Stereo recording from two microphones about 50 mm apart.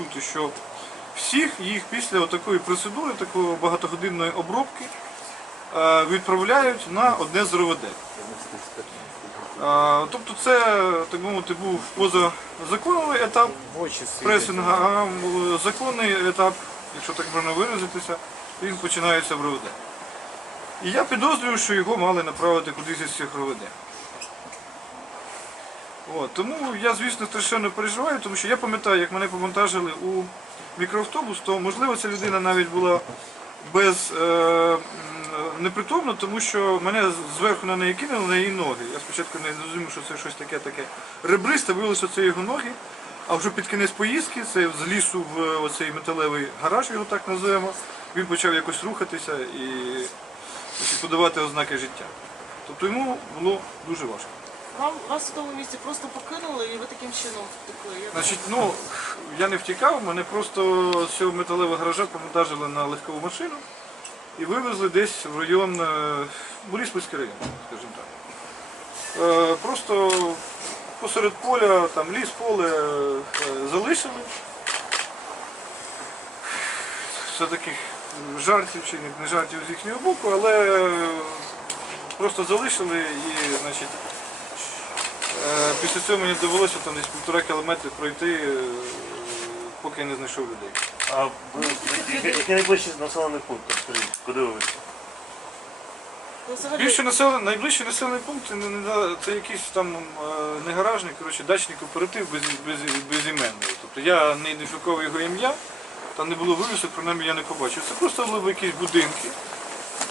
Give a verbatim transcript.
Що всіх їх після такої процедури, такої багатогодинної обробки відправляють на одне з РОВД. Тобто це, так мовити, був позазаконний етап пресингу, а законний етап, якщо так можна виразитися, він починається в РОВД. І я підозрюю, що його мали направити кудись із цих РОВД. От, тому я, звісно, страшенно переживаю, тому що я пам'ятаю, як мене повантажили у мікроавтобус, то, можливо, ця людина навіть була без, е, непритомна, тому що мене зверху на неї кинули, на її ноги. Я спочатку не зрозумів, що це щось таке таке ребристе, виявилося, що це його ноги, а вже під кінець поїздки, це з лісу в оцей металевий гараж, його так називаємо, він почав якось рухатися і подавати ознаки життя. Тобто йому було дуже важко. Вам, вас в тому місці просто покинули і ви таким чином втекли? Значить, ну, я не втікав, мене просто з цього металевого гаража повантажили на легкову машину і вивезли десь в район, Бориспільський район, скажімо так. Просто посеред поля, там ліс, поле залишили. Це таких жартів чи не жартів з їхнього боку, але просто залишили і, значить, після цього мені довелося там десь півтора кілометри пройти, поки я не знайшов людей. А який найближчий населений пункт, куди ви вийшли? Більше населений, найближчий населений пункт це якийсь там не гаражний, коротше, дачний кооператив без, без, безіменний. Тобто я не ідентифікував його ім'я, там не було вивісок, принаймні я не побачив. Це просто були якісь будинки.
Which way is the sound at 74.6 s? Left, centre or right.
Left.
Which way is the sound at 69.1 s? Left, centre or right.
Centre.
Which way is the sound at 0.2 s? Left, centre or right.
Centre.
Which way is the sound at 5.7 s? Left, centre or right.
Centre.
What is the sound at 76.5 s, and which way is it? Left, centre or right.
Crow, centre.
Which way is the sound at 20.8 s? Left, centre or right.
Centre.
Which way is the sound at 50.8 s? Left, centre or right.
Left.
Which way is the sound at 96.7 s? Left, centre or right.
Centre.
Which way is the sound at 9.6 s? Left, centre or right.
Centre.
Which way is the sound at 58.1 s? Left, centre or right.
Centre.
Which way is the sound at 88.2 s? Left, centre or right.
Centre.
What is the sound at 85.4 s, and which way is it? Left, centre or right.
Speech, left.